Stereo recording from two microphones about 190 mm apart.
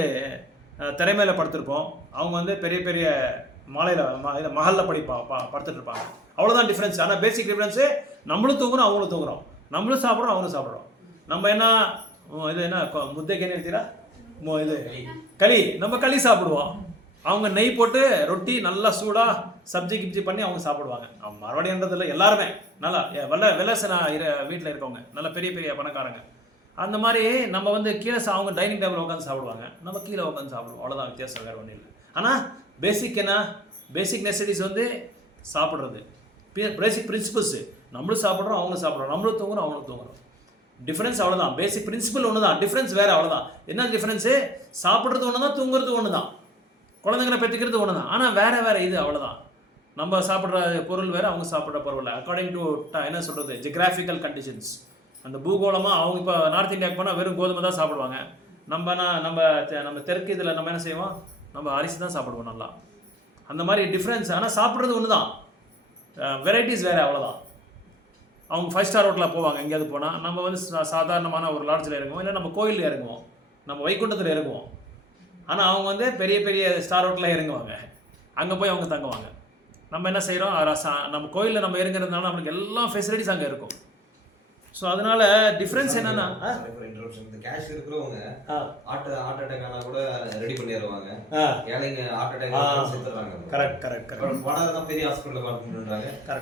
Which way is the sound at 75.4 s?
15° right (ahead or behind).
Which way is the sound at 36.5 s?
15° right (ahead or behind).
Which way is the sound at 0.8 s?
10° right (ahead or behind).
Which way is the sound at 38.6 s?
15° right (ahead or behind).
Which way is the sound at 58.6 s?
15° right (ahead or behind).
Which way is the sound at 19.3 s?
15° right (ahead or behind).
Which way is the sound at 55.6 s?
15° right (ahead or behind).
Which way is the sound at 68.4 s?
15° right (ahead or behind).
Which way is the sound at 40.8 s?
15° right (ahead or behind).